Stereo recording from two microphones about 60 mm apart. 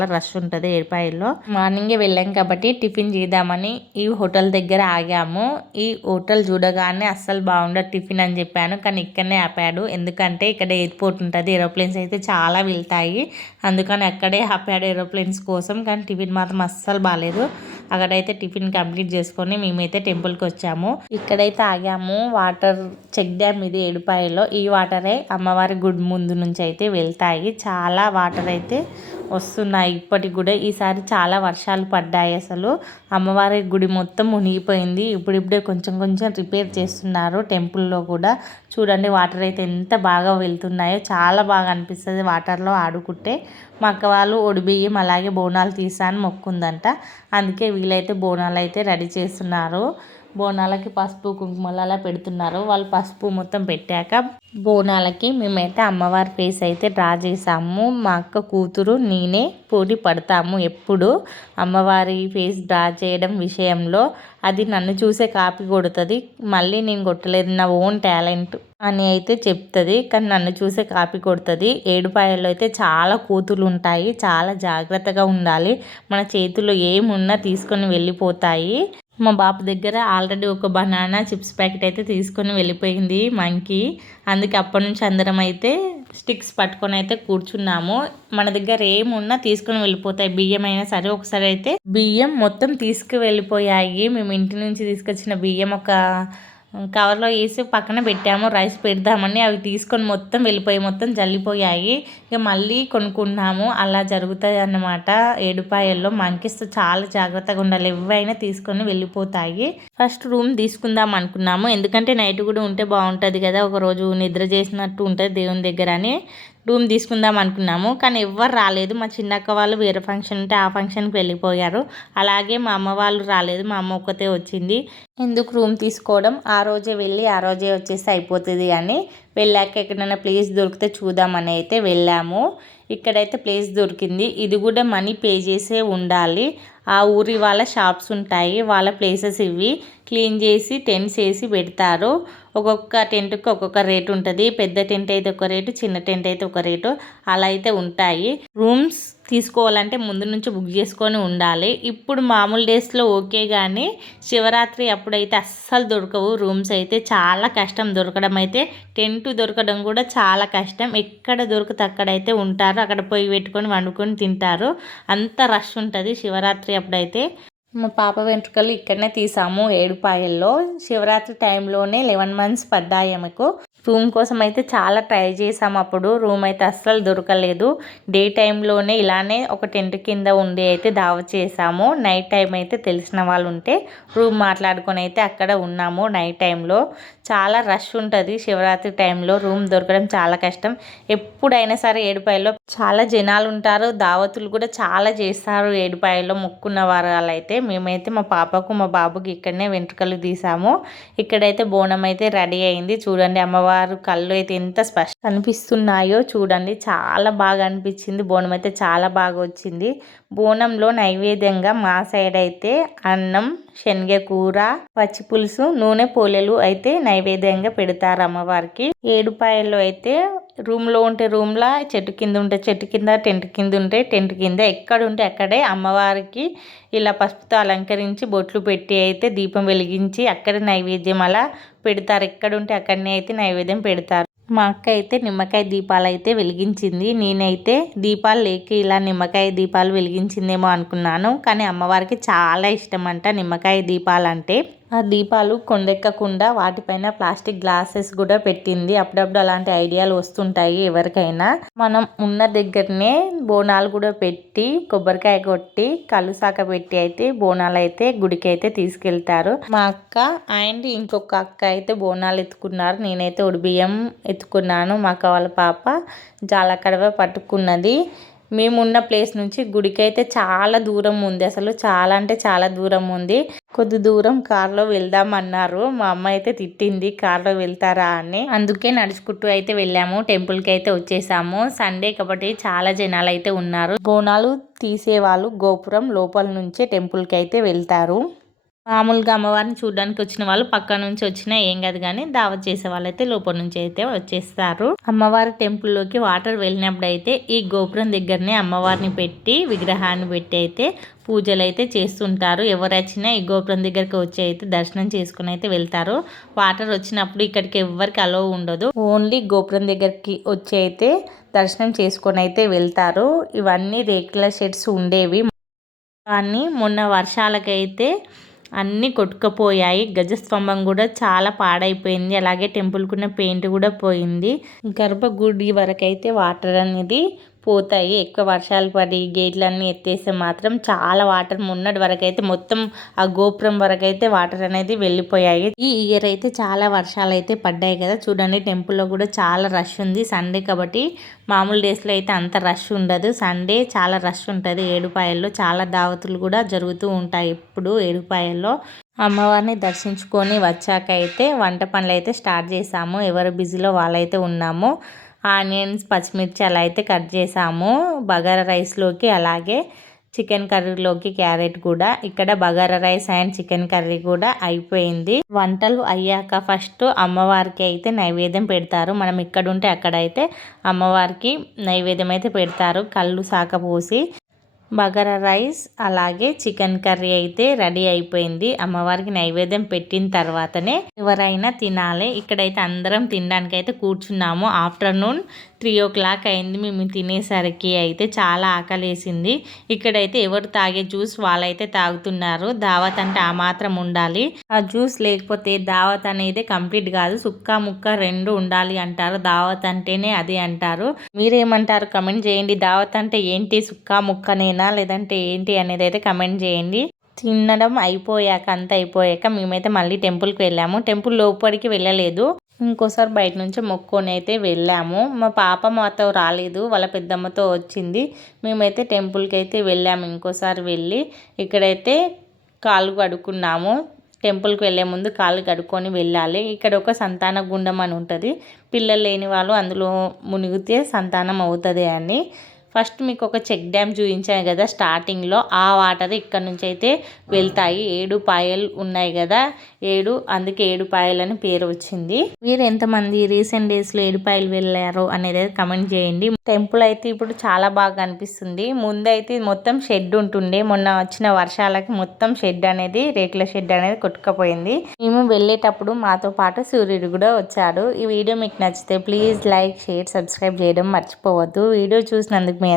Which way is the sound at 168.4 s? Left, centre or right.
Left.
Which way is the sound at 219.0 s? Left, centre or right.
Left.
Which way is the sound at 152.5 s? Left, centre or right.
Centre.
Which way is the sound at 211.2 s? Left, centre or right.
Left.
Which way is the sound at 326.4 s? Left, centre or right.
Left.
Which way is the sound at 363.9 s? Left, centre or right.
Left.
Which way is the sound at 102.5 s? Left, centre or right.
Left.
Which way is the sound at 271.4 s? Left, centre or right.
Left.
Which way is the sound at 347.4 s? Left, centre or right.
Left.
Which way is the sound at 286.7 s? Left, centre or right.
Left.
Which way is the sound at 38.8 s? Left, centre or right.
Left.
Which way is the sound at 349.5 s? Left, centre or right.
Left.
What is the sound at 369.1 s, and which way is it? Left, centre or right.
A woman's voice, centre.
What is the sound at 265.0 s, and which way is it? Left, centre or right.
A woman's voice, left.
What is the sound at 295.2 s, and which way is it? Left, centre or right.
Speech, left.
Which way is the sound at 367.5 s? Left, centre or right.
Left.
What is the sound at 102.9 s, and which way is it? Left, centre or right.
Speech, left.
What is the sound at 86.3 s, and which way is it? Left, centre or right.
A woman's voice, left.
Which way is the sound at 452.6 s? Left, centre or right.
Left.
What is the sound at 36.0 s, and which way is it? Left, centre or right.
A woman's voice, left.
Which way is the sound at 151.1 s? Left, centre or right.
Centre.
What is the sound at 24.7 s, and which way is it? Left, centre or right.
A woman's voice, left.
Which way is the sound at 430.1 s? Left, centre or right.
Centre.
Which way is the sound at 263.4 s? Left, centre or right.
Left.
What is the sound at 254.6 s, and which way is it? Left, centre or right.
A woman's voice, left.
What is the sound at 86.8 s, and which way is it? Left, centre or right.
A woman's voice, centre.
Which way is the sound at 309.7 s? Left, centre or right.
Left.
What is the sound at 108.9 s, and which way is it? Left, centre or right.
Speech, left.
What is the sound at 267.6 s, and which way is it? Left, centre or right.
A woman's voice, left.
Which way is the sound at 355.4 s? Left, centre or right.
Left.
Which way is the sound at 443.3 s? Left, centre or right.
Left.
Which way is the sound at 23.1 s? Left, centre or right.
Left.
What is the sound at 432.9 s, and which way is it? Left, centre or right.
A woman's voice, centre.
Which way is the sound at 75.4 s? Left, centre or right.
Left.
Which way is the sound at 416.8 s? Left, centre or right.
Left.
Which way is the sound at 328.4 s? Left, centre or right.
Left.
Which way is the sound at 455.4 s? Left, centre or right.
Left.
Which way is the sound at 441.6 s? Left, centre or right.
Left.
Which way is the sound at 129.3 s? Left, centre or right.
Left.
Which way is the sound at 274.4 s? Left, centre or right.
Left.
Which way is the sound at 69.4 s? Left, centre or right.
Left.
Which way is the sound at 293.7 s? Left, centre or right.
Left.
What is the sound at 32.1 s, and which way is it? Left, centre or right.
A woman's voice, left.